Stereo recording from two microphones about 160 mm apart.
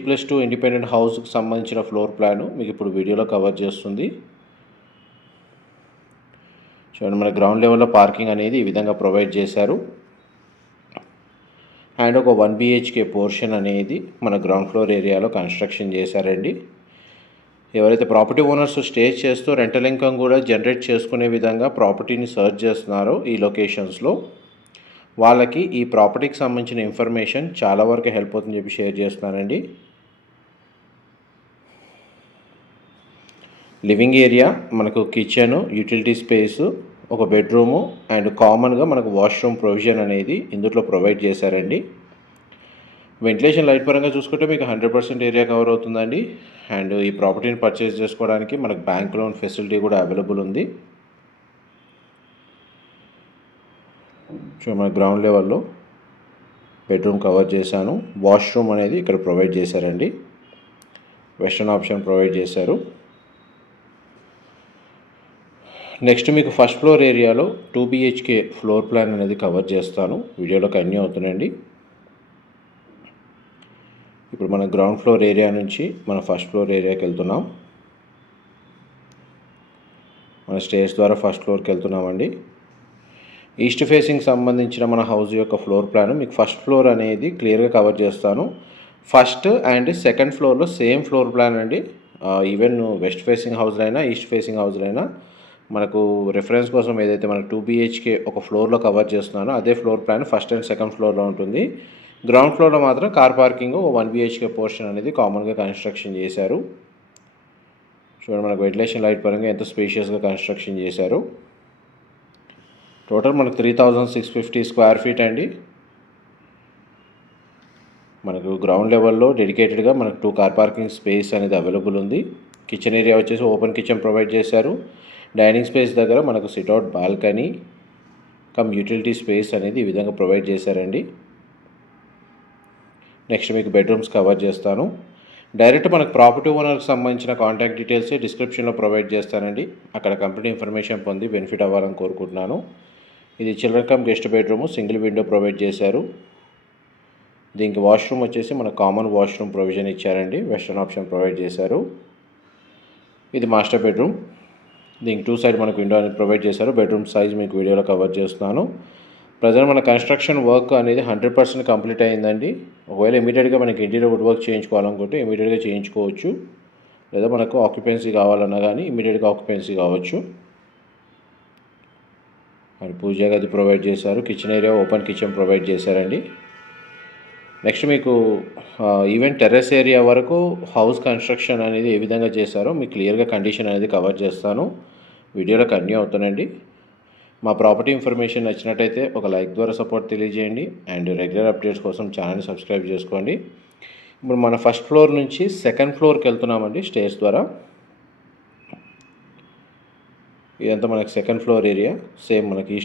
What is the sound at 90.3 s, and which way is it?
Speech, 35° left (ahead or behind).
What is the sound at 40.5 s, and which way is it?
A man's voice, 30° left (ahead or behind).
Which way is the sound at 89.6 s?
35° left (ahead or behind).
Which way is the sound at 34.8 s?
30° left (ahead or behind).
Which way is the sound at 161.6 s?
30° left (ahead or behind).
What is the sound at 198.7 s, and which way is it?
Vehicle, 35° left (ahead or behind).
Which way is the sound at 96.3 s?
5° right (ahead or behind).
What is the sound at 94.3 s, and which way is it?
Speech, 35° left (ahead or behind).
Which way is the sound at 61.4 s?
35° left (ahead or behind).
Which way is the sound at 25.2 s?
35° left (ahead or behind).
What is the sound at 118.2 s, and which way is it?
A man's voice, 30° left (ahead or behind).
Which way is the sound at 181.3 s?
35° left (ahead or behind).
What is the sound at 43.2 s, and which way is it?
A man's voice, 35° left (ahead or behind).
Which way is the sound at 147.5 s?
45° left (ahead or behind).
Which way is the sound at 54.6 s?
30° left (ahead or behind).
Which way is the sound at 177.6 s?
40° left (ahead or behind).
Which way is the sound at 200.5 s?
40° left (ahead or behind).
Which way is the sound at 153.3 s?
40° left (ahead or behind).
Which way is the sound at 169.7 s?
45° left (ahead or behind).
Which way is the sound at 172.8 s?
35° left (ahead or behind).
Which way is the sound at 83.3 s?
45° left (ahead or behind).